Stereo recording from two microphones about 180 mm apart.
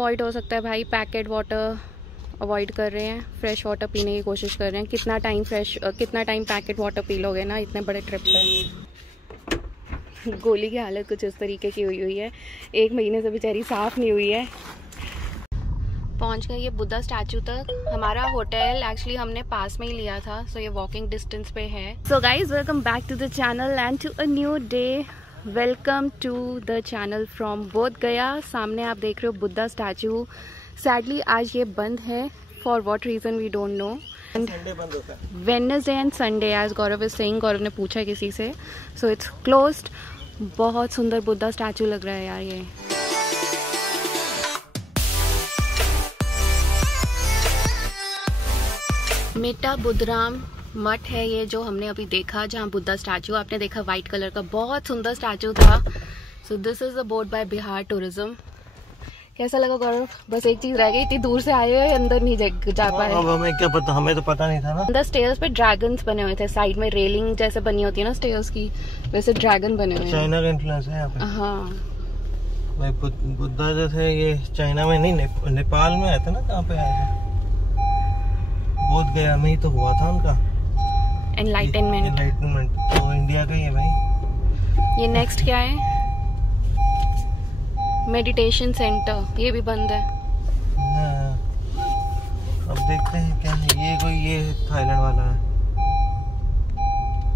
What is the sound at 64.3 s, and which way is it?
Speech, 5° right (ahead or behind).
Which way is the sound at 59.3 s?
25° left (ahead or behind).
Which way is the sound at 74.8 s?
15° right (ahead or behind).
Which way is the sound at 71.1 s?
20° left (ahead or behind).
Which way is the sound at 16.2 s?
5° left (ahead or behind).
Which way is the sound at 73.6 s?
10° left (ahead or behind).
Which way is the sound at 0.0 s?
10° right (ahead or behind).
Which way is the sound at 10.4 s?
Centre (ahead or behind).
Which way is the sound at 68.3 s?
20° left (ahead or behind).